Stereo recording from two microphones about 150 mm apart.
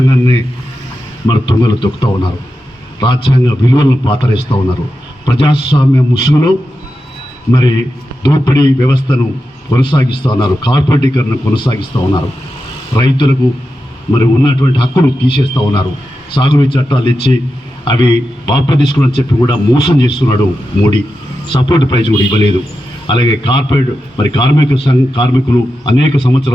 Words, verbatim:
మరి తొంగలు తొక్కుతూ ఉన్నారు, రాజ్యాంగ విలువలను పాతరేస్తూ ఉన్నారు, ప్రజాస్వామ్య ముసుగులో మరి దోపిడీ వ్యవస్థను కొనసాగిస్తూ ఉన్నారు, కార్పొరేటీకరణ కొనసాగిస్తూ ఉన్నారు, రైతులకు మరి ఉన్నటువంటి హక్కులు తీసేస్తూ ఉన్నారు, సాగునీటి చట్టాలు తెచ్చి అవి వాపసు తీసుకుని చెప్పి కూడా మోసం చేస్తున్నాడు మోడీ. సపోర్ట్ ప్రైజ్ కూడా ఇవ్వలేదు. అలాగే కార్పొరేట్ మరి కార్మిక సంఘ కార్మికులు అనేక సంవత్సరాలు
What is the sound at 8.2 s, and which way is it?
A man's voice, 25° left (ahead or behind).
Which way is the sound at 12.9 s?
20° left (ahead or behind).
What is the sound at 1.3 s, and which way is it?
A man's voice, 30° left (ahead or behind).